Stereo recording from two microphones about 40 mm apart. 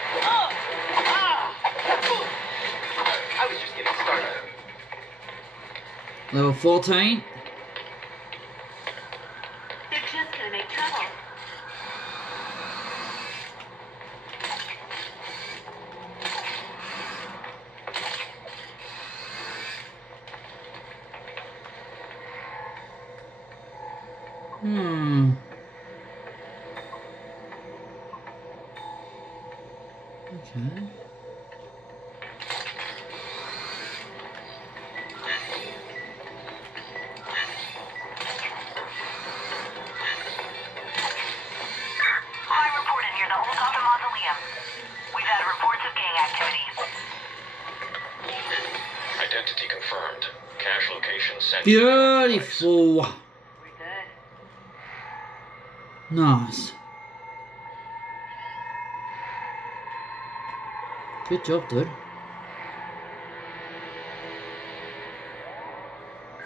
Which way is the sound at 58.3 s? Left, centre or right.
Left.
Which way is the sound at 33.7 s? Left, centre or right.
Left.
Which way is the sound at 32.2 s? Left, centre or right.
Centre.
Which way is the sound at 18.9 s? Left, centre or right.
Centre.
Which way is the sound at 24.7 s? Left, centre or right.
Left.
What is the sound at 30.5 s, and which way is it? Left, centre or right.
Speech, left.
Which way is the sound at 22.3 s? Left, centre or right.
Left.